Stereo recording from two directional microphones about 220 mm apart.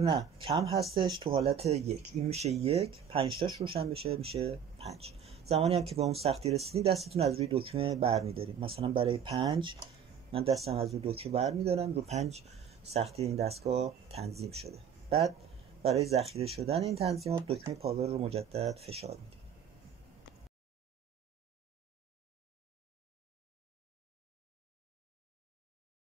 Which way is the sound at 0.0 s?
25° right (ahead or behind).